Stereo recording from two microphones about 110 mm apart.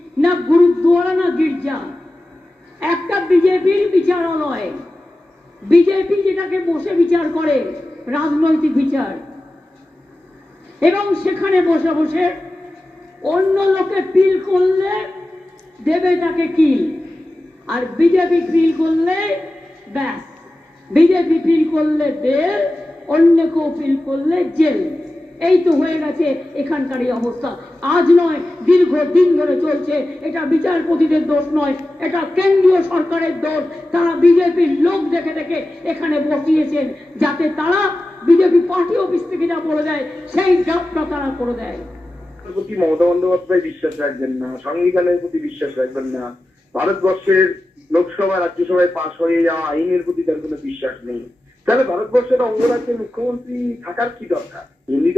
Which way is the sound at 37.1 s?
10° right (ahead or behind).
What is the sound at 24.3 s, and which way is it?
A woman's voice, centre (ahead or behind).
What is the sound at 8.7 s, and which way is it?
A woman's voice, 5° right (ahead or behind).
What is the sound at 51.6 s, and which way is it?
Speech, 15° right (ahead or behind).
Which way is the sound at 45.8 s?
10° right (ahead or behind).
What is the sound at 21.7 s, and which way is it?
A woman's voice, 5° left (ahead or behind).